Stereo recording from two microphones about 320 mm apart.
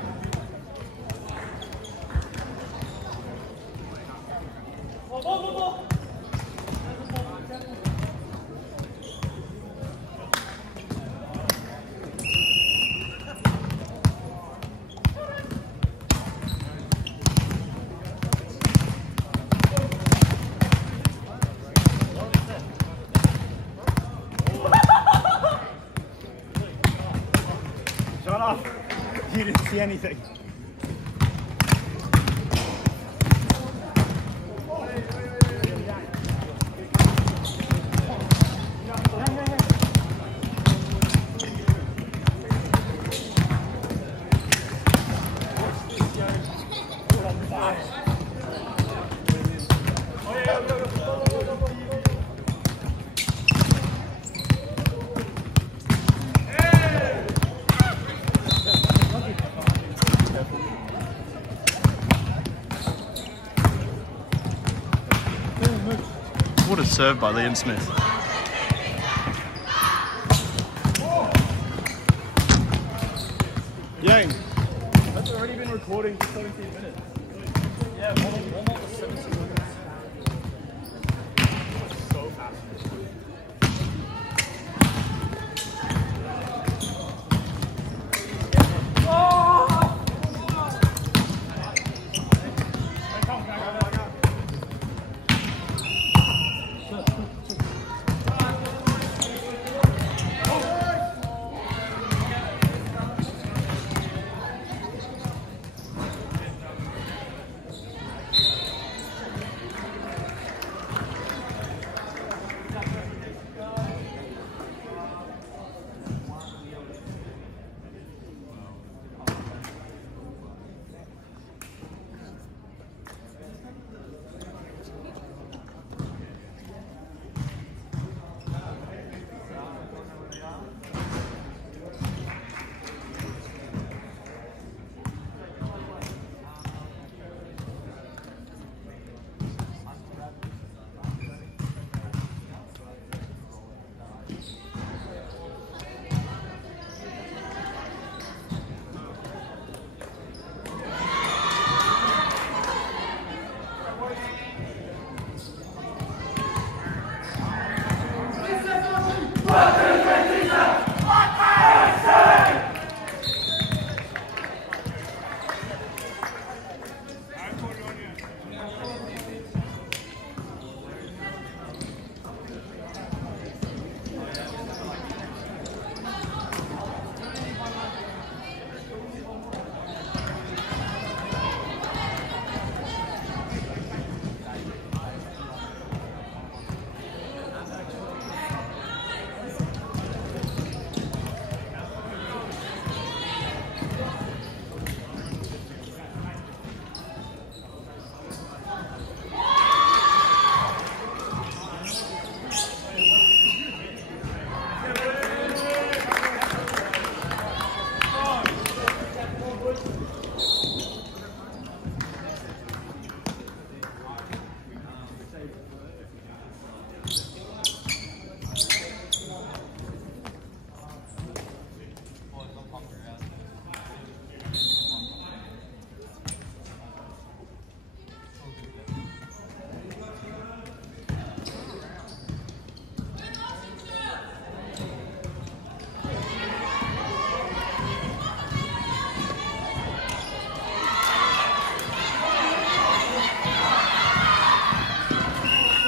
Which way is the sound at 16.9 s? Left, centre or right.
Centre.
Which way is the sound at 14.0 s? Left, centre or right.
Centre.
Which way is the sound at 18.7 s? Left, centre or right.
Centre.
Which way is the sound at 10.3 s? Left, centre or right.
Centre.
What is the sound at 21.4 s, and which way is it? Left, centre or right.
Basketball bounce, centre.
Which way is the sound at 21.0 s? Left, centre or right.
Centre.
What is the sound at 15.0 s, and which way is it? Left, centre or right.
Basketball bounce, left.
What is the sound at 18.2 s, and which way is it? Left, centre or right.
Trickle, centre.